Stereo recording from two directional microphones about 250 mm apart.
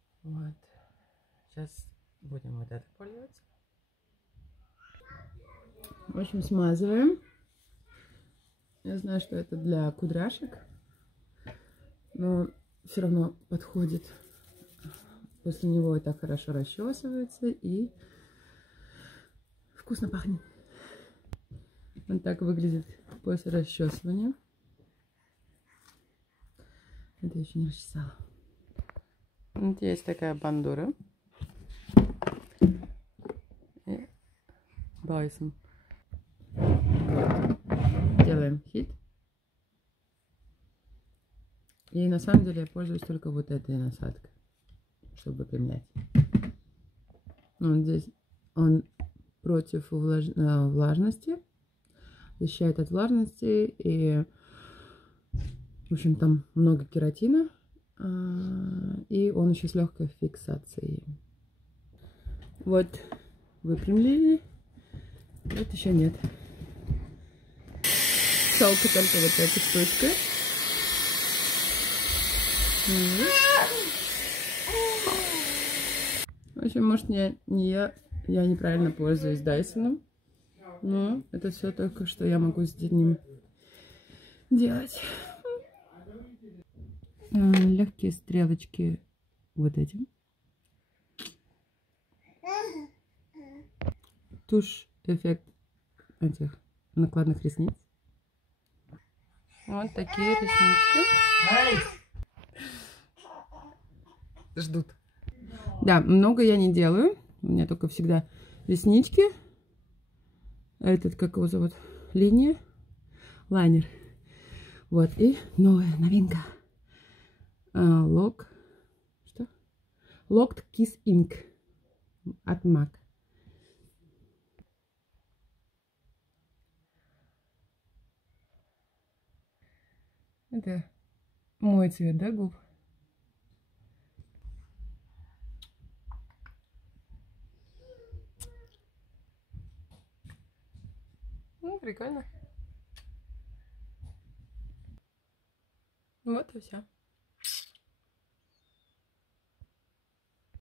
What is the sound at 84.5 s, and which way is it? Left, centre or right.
Speech, centre.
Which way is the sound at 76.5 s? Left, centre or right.
Centre.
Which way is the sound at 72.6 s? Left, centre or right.
Centre.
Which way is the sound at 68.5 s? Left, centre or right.
Centre.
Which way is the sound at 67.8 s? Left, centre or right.
Centre.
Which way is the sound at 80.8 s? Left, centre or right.
Centre.